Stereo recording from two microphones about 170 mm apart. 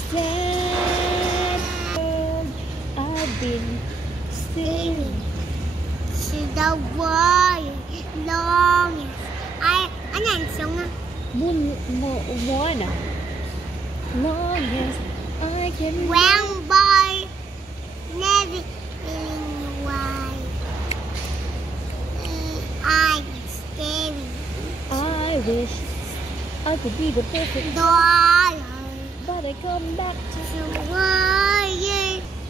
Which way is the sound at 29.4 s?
30° left (ahead or behind).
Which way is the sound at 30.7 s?
Centre (ahead or behind).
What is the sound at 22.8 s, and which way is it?
Child singing, centre (ahead or behind).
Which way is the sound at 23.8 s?
Centre (ahead or behind).